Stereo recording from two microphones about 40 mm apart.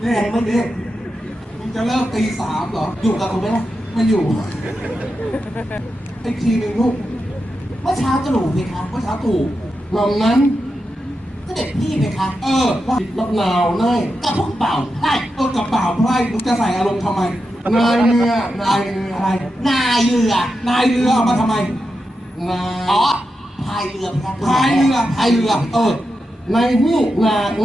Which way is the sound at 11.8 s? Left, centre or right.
Centre.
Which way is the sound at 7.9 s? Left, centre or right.
Centre.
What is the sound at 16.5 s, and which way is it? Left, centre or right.
A woman's voice, centre.